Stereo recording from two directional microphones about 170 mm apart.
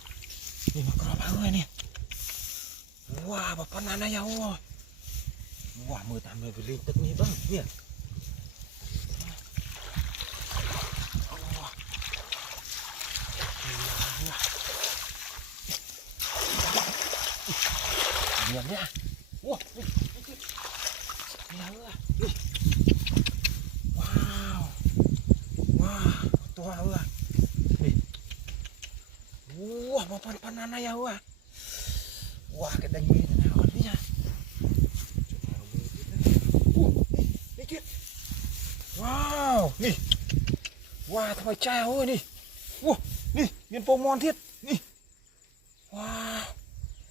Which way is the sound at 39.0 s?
5° left (ahead or behind).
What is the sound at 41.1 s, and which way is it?
Speech, 5° left (ahead or behind).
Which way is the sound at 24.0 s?
Centre (ahead or behind).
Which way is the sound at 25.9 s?
10° left (ahead or behind).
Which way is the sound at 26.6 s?
15° left (ahead or behind).